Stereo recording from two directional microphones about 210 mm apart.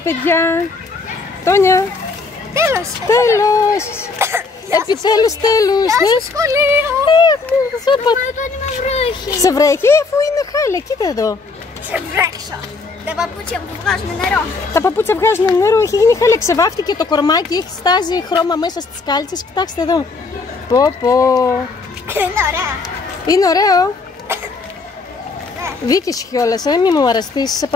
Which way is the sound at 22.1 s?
10° right (ahead or behind).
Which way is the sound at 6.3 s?
15° right (ahead or behind).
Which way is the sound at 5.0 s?
20° left (ahead or behind).